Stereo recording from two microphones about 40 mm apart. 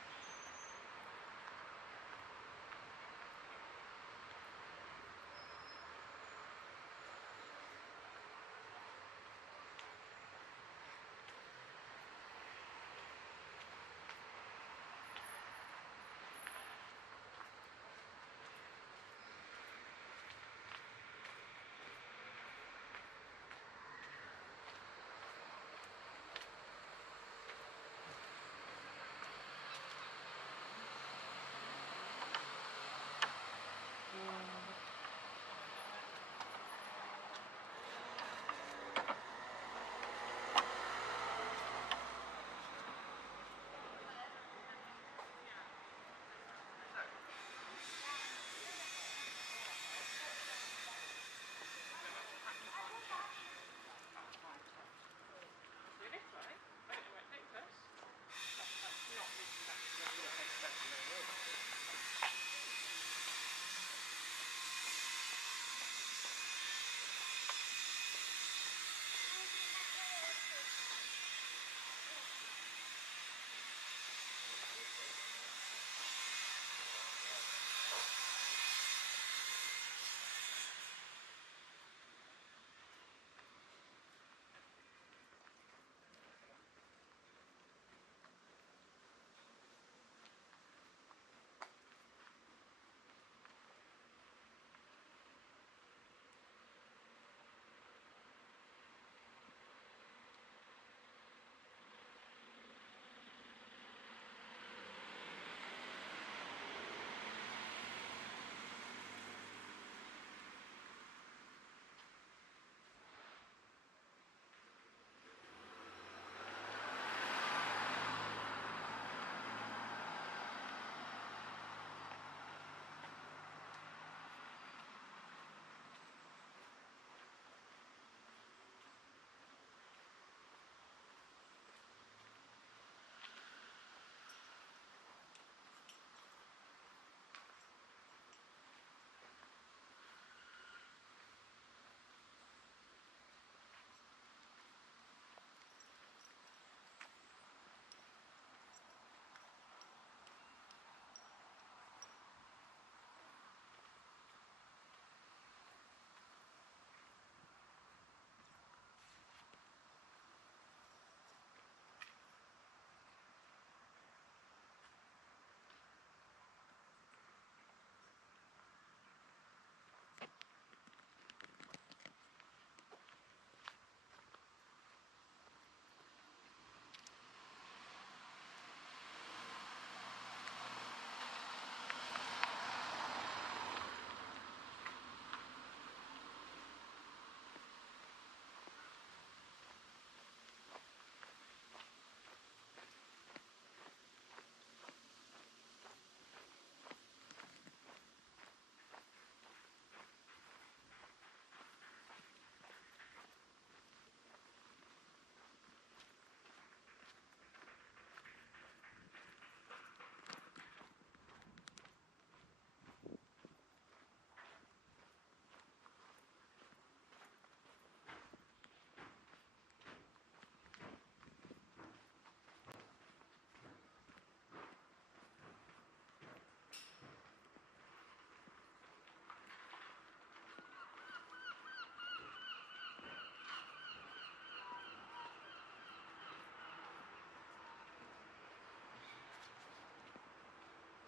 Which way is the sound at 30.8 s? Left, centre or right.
Left.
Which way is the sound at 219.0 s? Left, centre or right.
Centre.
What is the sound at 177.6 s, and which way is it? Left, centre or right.
Vehicle, centre.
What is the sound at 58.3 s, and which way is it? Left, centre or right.
Hiss, left.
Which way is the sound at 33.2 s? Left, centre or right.
Left.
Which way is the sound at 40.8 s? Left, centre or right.
Centre.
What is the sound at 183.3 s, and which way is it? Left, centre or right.
Vehicle, centre.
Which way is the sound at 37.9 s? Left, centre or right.
Centre.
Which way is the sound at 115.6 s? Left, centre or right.
Left.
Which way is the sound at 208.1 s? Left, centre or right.
Left.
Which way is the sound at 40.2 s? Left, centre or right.
Centre.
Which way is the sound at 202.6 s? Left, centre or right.
Left.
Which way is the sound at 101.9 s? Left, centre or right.
Left.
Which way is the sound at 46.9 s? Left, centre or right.
Centre.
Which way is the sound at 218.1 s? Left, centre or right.
Centre.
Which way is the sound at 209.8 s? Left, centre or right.
Left.